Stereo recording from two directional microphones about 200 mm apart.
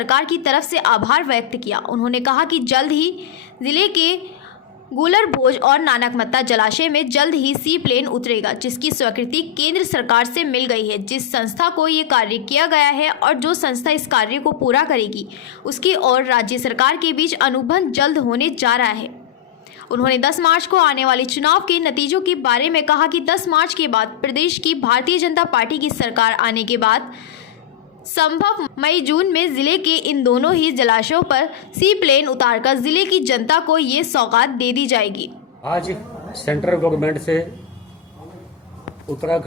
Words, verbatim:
सरकार की तरफ से आभार व्यक्त किया। उन्होंने कहा कि जल्द ही जिले के गुलरभोज और नानकमत्ता जलाशय में जल्द ही सी प्लेन उतरेगा, जिसकी स्वीकृति केंद्र सरकार से मिल गई है। जिस संस्था को ये कार्य किया गया है और जो संस्था इस कार्य को पूरा करेगी उसकी और राज्य सरकार के बीच अनुबंध जल्द होने जा रहा है। उन्होंने दस मार्च को आने वाले चुनाव के नतीजों के बारे में कहा कि दस मार्च के बाद प्रदेश की भारतीय जनता पार्टी की सरकार आने के बाद संभव मई जून में जिले के इन दोनों ही जलाशयों पर सी प्लेन उतारकर जिले की जनता को ये सौगात दे दी जाएगी। आज सेंट्रल गवर्नमेंट से उत्तराखंड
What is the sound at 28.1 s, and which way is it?
A woman's voice, 55° left (ahead or behind).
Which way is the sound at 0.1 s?
60° left (ahead or behind).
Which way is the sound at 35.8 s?
5° left (ahead or behind).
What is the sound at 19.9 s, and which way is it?
A woman's voice, 55° left (ahead or behind).